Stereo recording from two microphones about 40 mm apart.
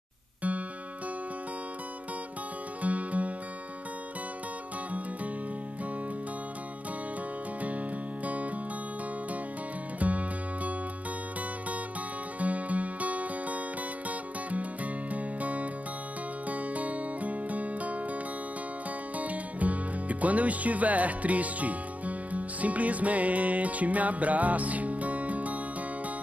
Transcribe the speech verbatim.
Quando eu estiver triste, simplesmente me abrace.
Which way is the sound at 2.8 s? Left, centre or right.
Right.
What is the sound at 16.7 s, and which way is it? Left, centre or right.
Music, right.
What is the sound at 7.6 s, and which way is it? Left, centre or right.
Music, right.